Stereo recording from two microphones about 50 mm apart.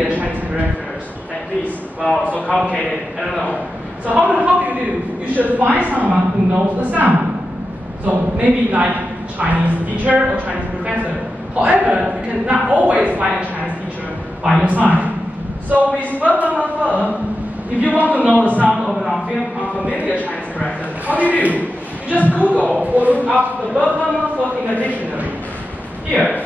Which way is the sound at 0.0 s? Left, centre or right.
Right.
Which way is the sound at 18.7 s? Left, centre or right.
Centre.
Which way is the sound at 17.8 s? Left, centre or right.
Right.